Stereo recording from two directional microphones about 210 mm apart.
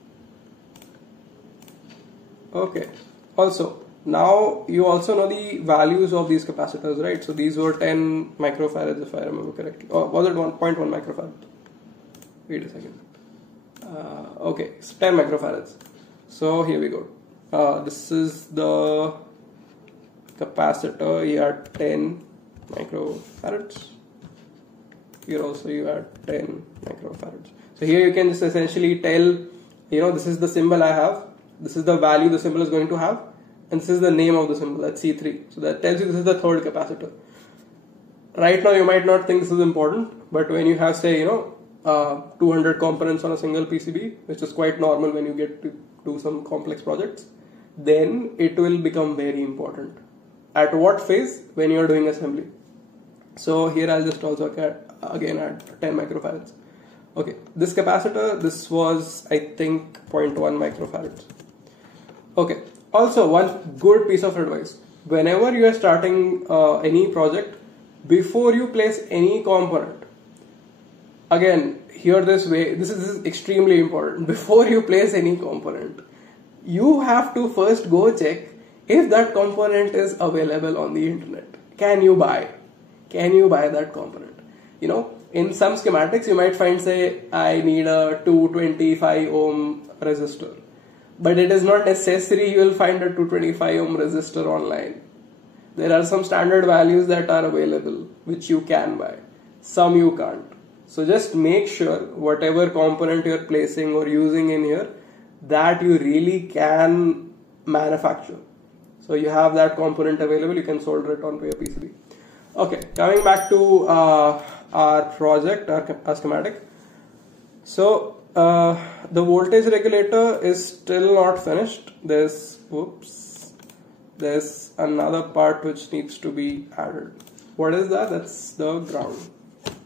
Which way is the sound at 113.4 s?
15° right (ahead or behind).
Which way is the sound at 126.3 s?
15° right (ahead or behind).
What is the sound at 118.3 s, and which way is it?
Speech, 15° right (ahead or behind).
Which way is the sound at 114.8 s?
15° right (ahead or behind).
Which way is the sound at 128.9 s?
10° right (ahead or behind).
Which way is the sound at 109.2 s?
10° right (ahead or behind).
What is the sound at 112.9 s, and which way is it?
Speech, centre (ahead or behind).